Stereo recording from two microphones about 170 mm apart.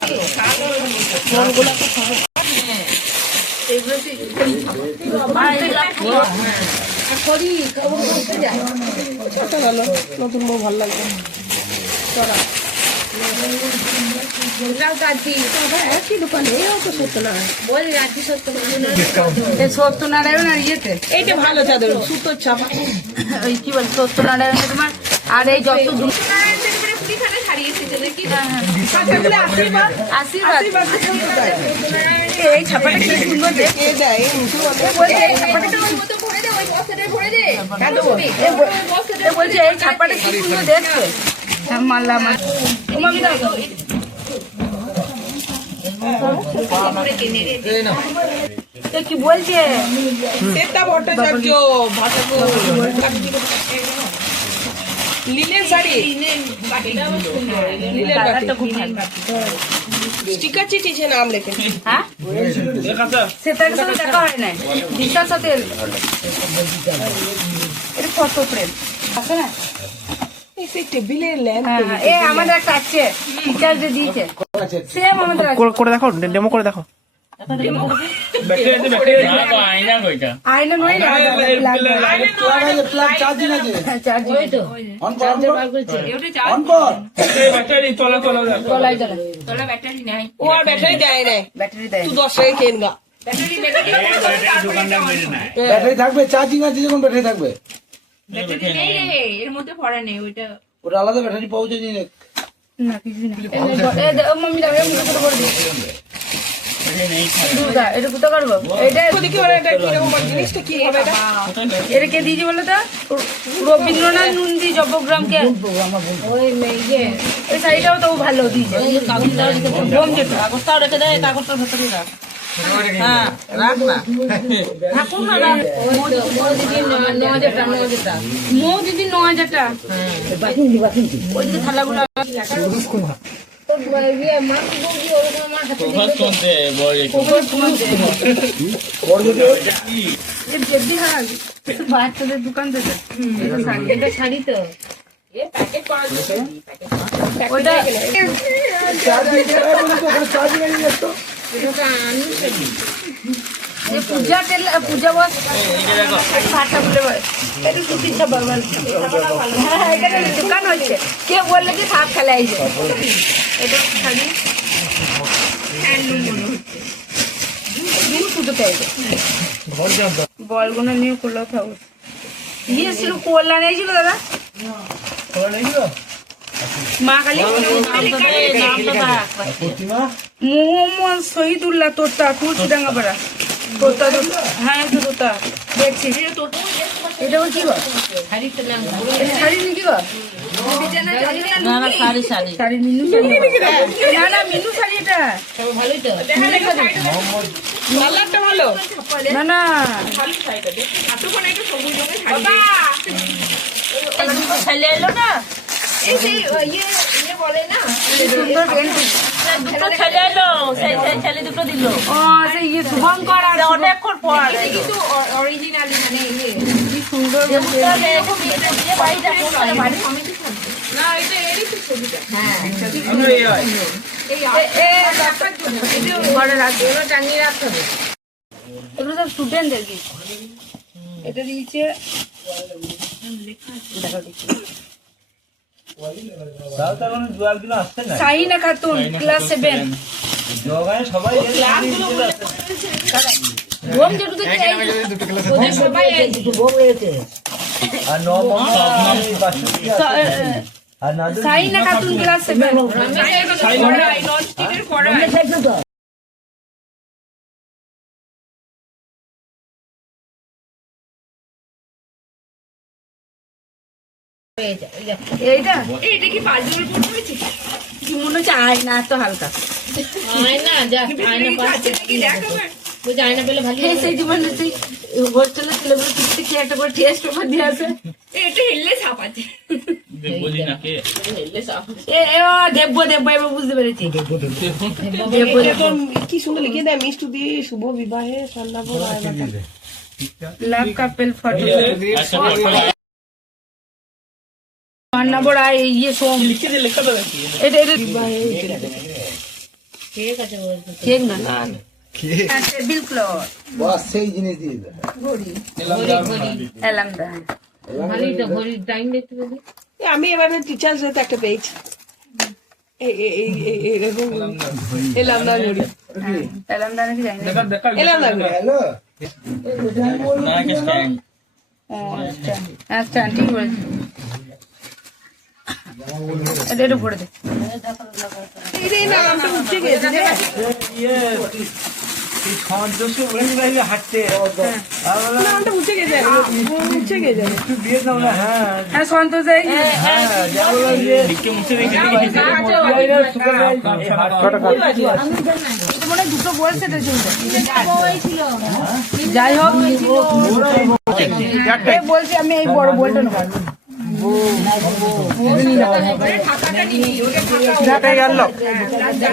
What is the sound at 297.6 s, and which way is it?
Speech, 10° left (ahead or behind).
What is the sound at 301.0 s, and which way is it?
Speech, centre (ahead or behind).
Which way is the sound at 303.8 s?
15° right (ahead or behind).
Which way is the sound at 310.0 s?
45° left (ahead or behind).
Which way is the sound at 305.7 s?
45° right (ahead or behind).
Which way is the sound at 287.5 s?
50° left (ahead or behind).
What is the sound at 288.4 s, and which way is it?
Speech, 25° left (ahead or behind).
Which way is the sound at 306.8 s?
5° left (ahead or behind).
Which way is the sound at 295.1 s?
15° left (ahead or behind).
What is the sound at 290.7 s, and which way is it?
Speech, 10° left (ahead or behind).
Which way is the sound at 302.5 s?
5° left (ahead or behind).